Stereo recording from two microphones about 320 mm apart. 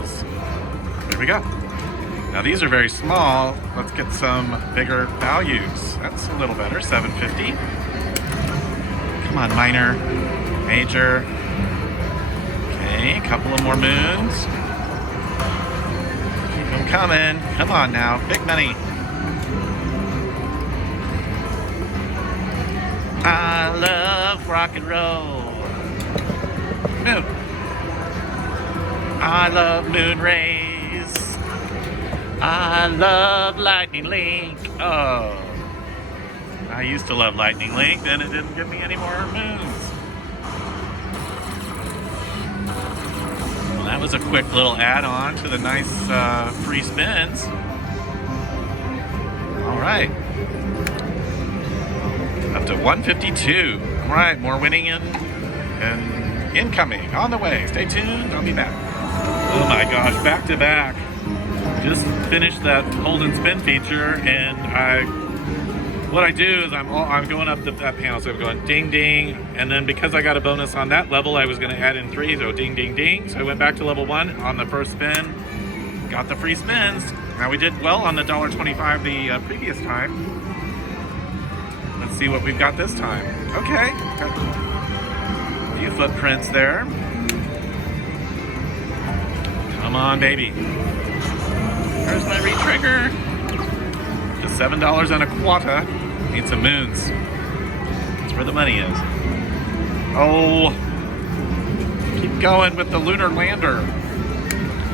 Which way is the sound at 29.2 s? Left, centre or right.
Centre.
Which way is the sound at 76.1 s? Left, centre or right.
Centre.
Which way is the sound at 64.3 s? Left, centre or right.
Centre.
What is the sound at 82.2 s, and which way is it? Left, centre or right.
Speech, centre.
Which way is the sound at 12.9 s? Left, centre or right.
Centre.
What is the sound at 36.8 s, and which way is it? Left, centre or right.
Mantra, centre.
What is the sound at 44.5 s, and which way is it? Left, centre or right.
Speech, centre.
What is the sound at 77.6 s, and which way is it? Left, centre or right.
Speech, centre.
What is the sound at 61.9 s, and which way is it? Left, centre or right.
Speech, centre.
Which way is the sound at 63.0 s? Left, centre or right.
Centre.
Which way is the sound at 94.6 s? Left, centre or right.
Centre.